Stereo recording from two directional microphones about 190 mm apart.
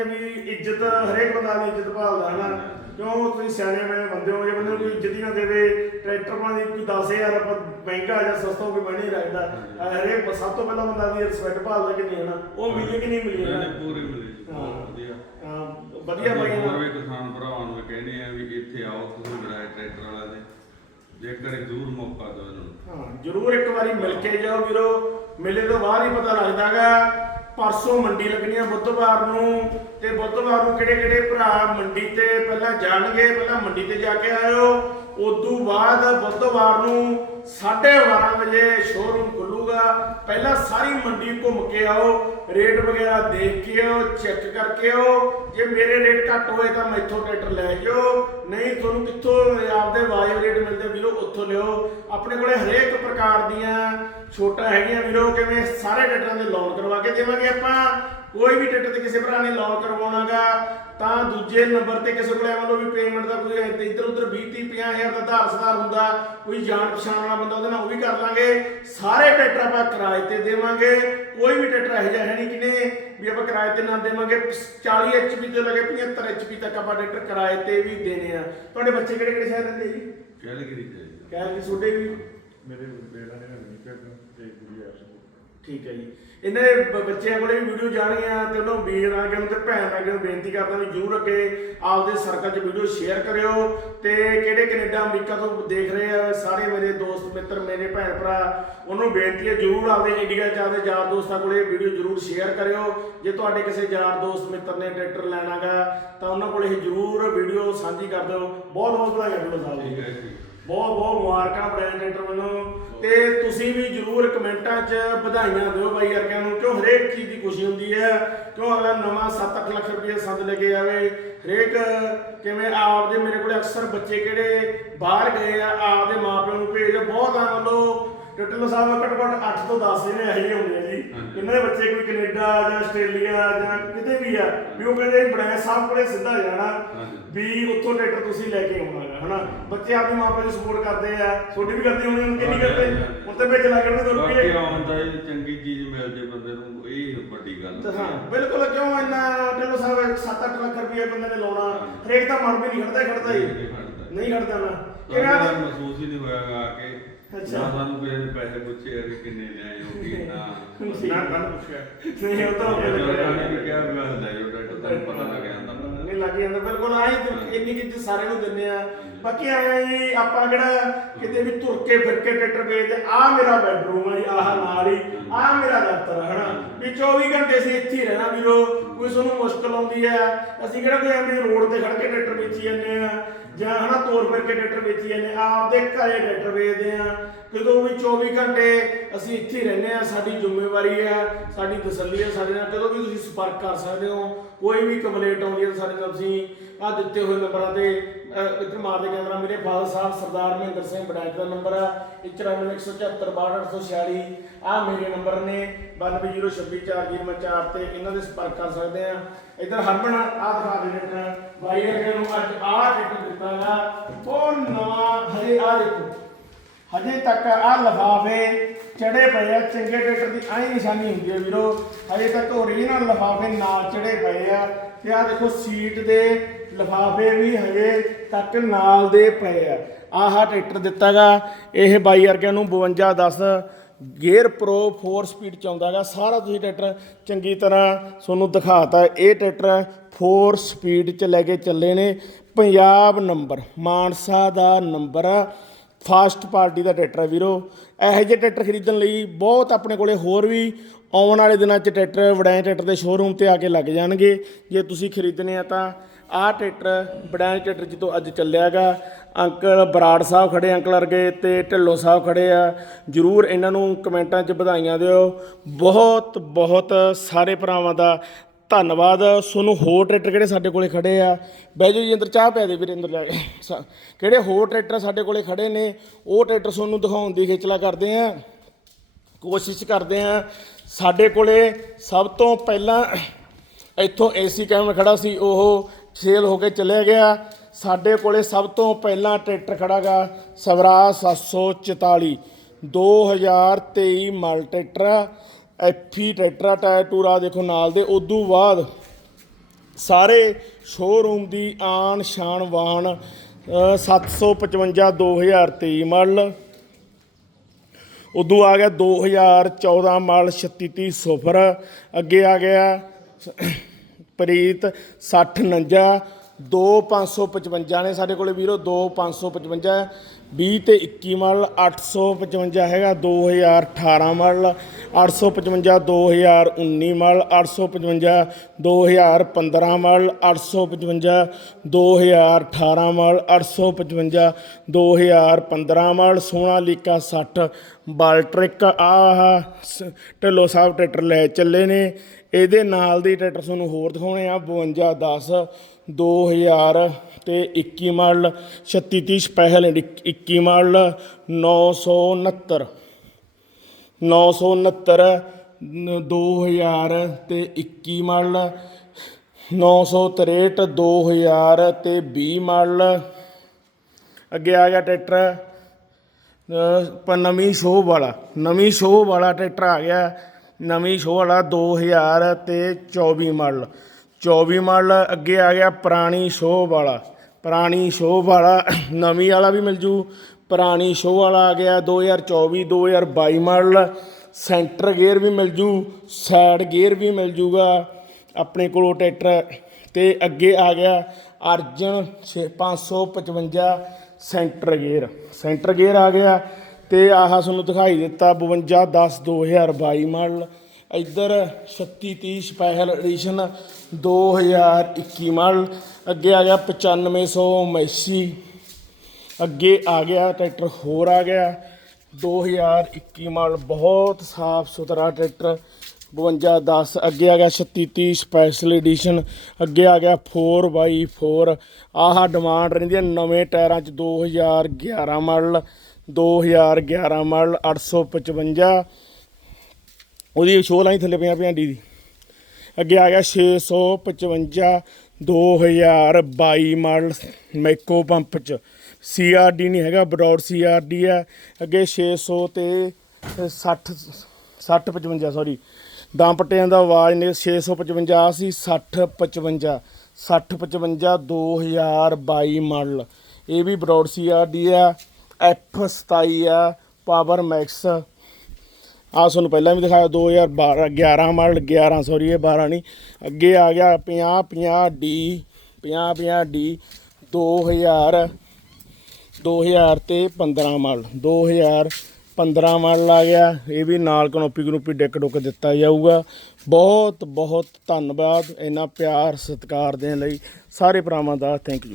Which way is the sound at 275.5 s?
25° left (ahead or behind).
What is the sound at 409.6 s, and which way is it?
Speech, 30° left (ahead or behind).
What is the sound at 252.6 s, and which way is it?
A man's voice, 30° left (ahead or behind).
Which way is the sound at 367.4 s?
20° left (ahead or behind).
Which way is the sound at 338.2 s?
20° left (ahead or behind).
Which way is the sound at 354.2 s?
30° left (ahead or behind).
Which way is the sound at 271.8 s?
35° left (ahead or behind).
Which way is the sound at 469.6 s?
35° left (ahead or behind).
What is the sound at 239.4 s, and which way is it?
A man's voice, 15° left (ahead or behind).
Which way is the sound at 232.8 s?
5° left (ahead or behind).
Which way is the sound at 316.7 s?
20° left (ahead or behind).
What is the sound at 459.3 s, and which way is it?
A man's voice, 25° left (ahead or behind).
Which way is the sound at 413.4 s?
10° left (ahead or behind).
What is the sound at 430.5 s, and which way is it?
A man's voice, 35° left (ahead or behind).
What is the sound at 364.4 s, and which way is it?
Speech, 10° left (ahead or behind).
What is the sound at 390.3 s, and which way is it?
A man's voice, 40° left (ahead or behind).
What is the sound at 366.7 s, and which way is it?
Speech, 15° left (ahead or behind).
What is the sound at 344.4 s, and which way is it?
A man's voice, 40° left (ahead or behind).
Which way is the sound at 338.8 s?
35° left (ahead or behind).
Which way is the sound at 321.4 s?
30° left (ahead or behind).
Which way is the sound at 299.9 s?
35° left (ahead or behind).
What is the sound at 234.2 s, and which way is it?
A man's voice, 20° left (ahead or behind).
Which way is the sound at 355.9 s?
40° left (ahead or behind).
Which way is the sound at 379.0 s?
30° left (ahead or behind).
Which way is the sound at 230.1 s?
20° left (ahead or behind).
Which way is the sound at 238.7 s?
45° left (ahead or behind).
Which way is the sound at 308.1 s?
40° left (ahead or behind).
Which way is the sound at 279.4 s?
25° left (ahead or behind).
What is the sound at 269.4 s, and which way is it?
A man's voice, 35° left (ahead or behind).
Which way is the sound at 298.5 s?
25° left (ahead or behind).